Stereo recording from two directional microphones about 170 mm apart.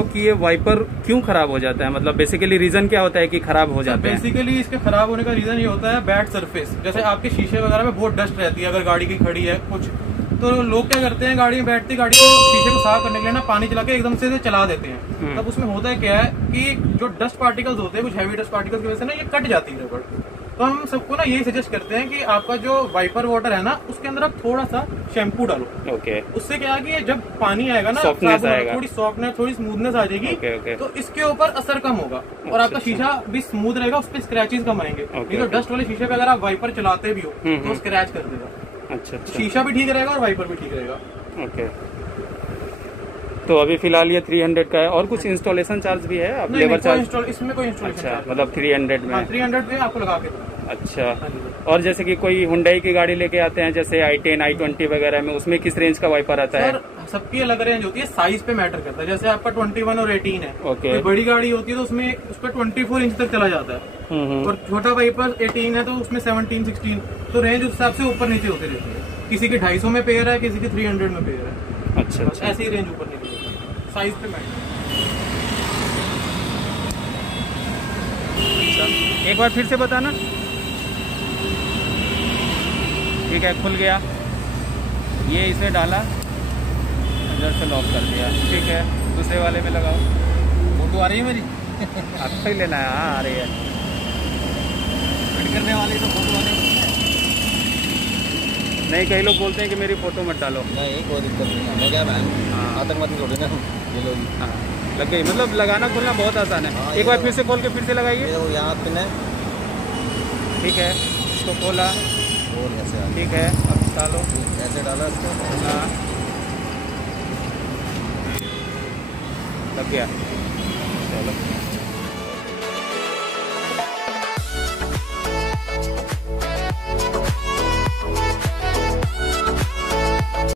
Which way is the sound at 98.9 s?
15° right (ahead or behind).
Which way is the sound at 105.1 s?
25° right (ahead or behind).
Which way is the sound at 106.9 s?
25° right (ahead or behind).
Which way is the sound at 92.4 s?
15° right (ahead or behind).